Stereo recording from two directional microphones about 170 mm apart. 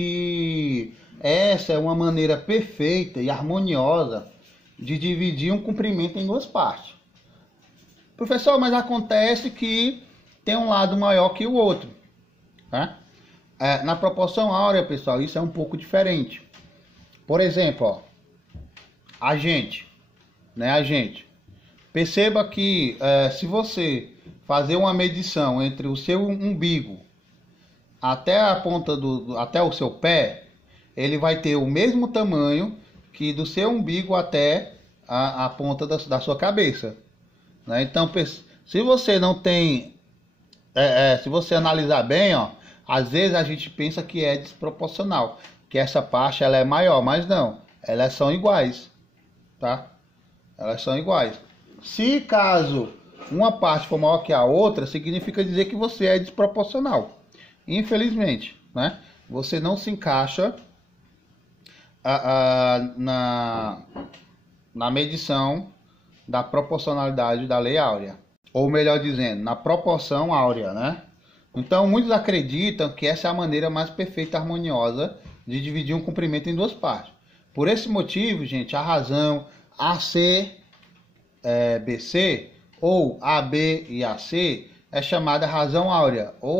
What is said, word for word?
E essa é uma maneira perfeita e harmoniosa de dividir um comprimento em duas partes. Professor, mas acontece que tem um lado maior que o outro, né? É, na proporção áurea, pessoal, isso é um pouco diferente. Por exemplo, ó, a gente, né, a gente, perceba que é, se você fazer uma medição entre o seu umbigo até a ponta do, até o seu pé, ele vai ter o mesmo tamanho que do seu umbigo até a, a ponta da, da sua cabeça, né? Então, se você não tem, é, é, se você analisar bem, ó, às vezes a gente pensa que é desproporcional, que essa parte ela é maior, mas não, elas são iguais, tá? Elas são iguais. Se caso uma parte for maior que a outra, significa dizer que você é desproporcional. Infelizmente, né? Você não se encaixa a, a, na, na medição da proporcionalidade da lei áurea. Ou melhor dizendo, na proporção áurea, né? Então, muitos acreditam que essa é a maneira mais perfeita e harmoniosa de dividir um comprimento em duas partes. Por esse motivo, gente, a razão A C, é, B C ou A B e A C é chamada razão áurea, ou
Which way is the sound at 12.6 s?
5° right (ahead or behind).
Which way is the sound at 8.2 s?
5° right (ahead or behind).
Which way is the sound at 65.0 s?
Centre (ahead or behind).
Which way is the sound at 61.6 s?
Centre (ahead or behind).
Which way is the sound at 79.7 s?
20° right (ahead or behind).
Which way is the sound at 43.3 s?
5° right (ahead or behind).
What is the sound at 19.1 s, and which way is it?
Speech, centre (ahead or behind).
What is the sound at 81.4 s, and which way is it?
Speech, 5° right (ahead or behind).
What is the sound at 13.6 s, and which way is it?
Speech, centre (ahead or behind).